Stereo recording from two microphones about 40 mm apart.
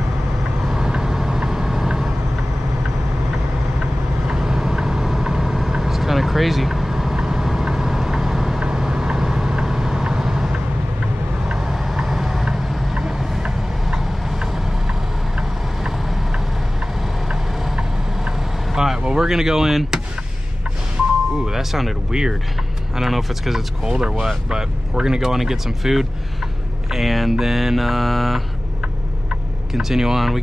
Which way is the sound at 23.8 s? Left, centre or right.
Centre.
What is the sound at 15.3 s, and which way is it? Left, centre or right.
Vehicle, centre.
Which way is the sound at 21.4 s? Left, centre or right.
Centre.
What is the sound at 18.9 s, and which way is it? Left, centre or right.
Speech, centre.